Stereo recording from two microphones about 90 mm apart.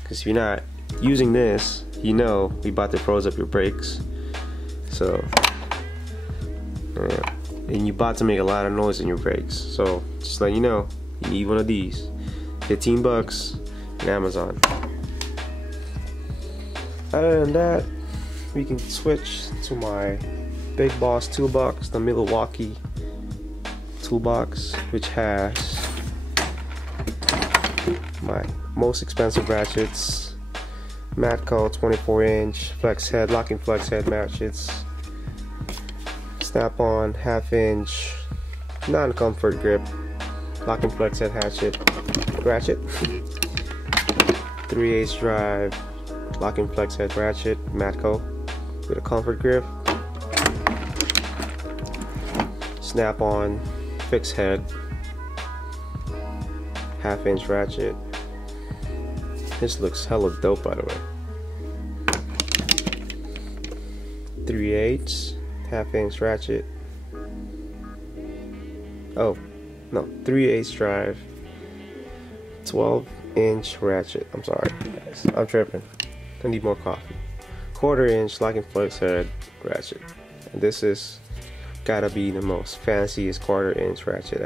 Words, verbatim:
because if you're not using this, you know we about to froze up your brakes. So yeah, and you about to make a lot of noise in your brakes. So just let you know, you need one of these. fifteen bucks on Amazon. Other than that, we can switch to my Big Boss toolbox, the Milwaukee toolbox, which has my most expensive ratchets, Matco twenty-four inch flex head, locking flex head ratchets, Snap-on half inch non-comfort grip locking flex head hatchet ratchet, three eighths drive locking flex head ratchet, Matco with a comfort grip, Snap-on fixed head half inch ratchet. This looks hella dope, by the way. three eighths half inch ratchet. Oh no, three eighths drive twelve inch ratchet. I'm sorry guys, I'm tripping. I need more coffee. Quarter inch locking flex head ratchet. And this is gotta be the most fanciest quarter inch ratchet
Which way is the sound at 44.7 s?
10° right (ahead or behind).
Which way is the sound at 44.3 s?
Centre (ahead or behind).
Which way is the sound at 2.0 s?
5° left (ahead or behind).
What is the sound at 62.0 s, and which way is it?
Typing, 25° right (ahead or behind).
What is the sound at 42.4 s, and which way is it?
Speech, 10° right (ahead or behind).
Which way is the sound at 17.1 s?
20° left (ahead or behind).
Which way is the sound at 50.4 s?
20° right (ahead or behind).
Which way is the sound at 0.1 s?
Centre (ahead or behind).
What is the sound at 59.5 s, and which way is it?
Speech, 5° right (ahead or behind).